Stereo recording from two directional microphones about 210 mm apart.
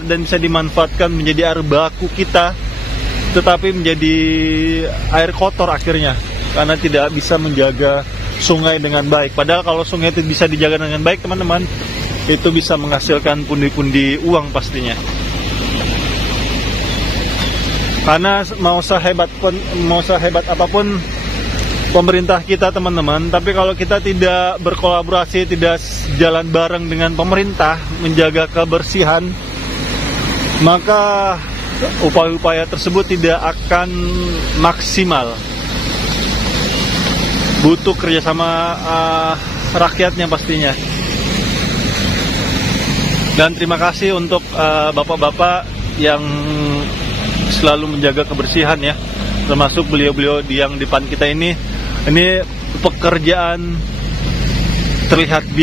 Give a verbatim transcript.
dan bisa dimanfaatkan menjadi air baku kita, tetapi menjadi air kotor akhirnya karena tidak bisa menjaga sungai dengan baik. Padahal kalau sungai itu bisa dijaga dengan baik, teman-teman, itu bisa menghasilkan pundi-pundi uang pastinya. Karena mau sehebat pun, mau sehebat apapun pemerintah kita, teman-teman, tapi kalau kita tidak berkolaborasi, tidak jalan bareng dengan pemerintah menjaga kebersihan, maka upaya-upaya tersebut tidak akan maksimal. Butuh kerjasama uh, rakyatnya pastinya. Dan terima kasih untuk uh, bapak-bapak yang selalu menjaga kebersihan ya, termasuk beliau-beliau yang di depan kita ini. Ini pekerjaan terlihat biasa.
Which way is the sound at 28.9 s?
15° right (ahead or behind).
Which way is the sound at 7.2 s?
15° left (ahead or behind).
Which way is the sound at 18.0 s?
5° left (ahead or behind).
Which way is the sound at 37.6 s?
Centre (ahead or behind).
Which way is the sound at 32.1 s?
5° left (ahead or behind).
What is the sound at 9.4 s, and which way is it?
Speech, 5° left (ahead or behind).